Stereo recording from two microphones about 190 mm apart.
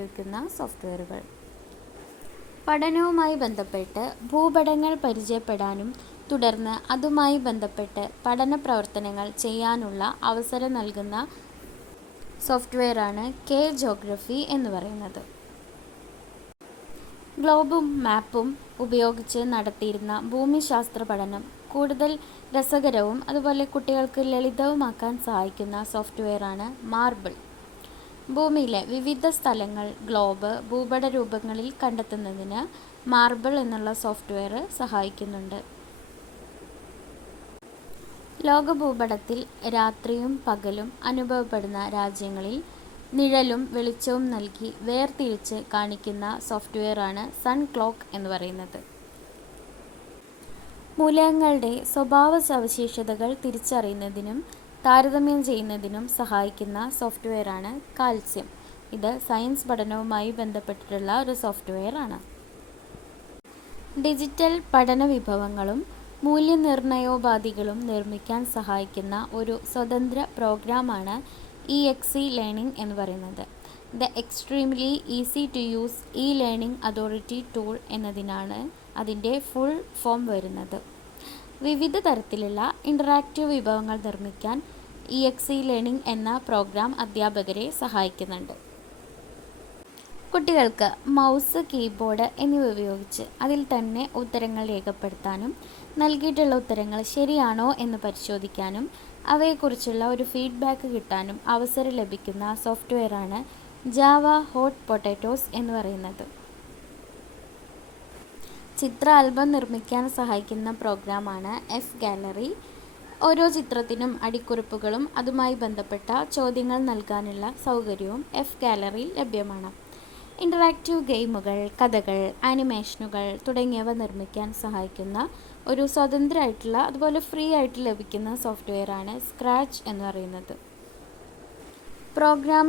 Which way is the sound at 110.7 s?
20° left (ahead or behind).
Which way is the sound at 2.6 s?
5° left (ahead or behind).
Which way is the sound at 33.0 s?
25° left (ahead or behind).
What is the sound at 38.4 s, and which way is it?
A woman's voice, 25° left (ahead or behind).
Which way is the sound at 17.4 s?
25° left (ahead or behind).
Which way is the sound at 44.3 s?
20° left (ahead or behind).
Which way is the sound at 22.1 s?
25° left (ahead or behind).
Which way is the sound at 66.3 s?
25° left (ahead or behind).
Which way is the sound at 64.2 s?
30° left (ahead or behind).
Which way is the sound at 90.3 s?
30° left (ahead or behind).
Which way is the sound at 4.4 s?
30° left (ahead or behind).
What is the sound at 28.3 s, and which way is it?
A woman's voice, 25° left (ahead or behind).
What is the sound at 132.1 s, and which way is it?
A woman's voice, 20° left (ahead or behind).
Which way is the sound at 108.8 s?
30° left (ahead or behind).